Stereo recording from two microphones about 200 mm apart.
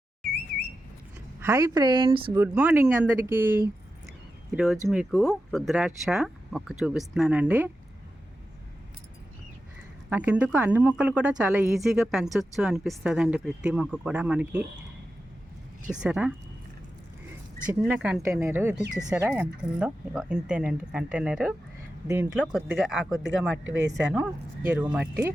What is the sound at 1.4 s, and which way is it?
Speech, 15° right (ahead or behind).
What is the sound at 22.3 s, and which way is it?
Speech, centre (ahead or behind).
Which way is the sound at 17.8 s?
5° right (ahead or behind).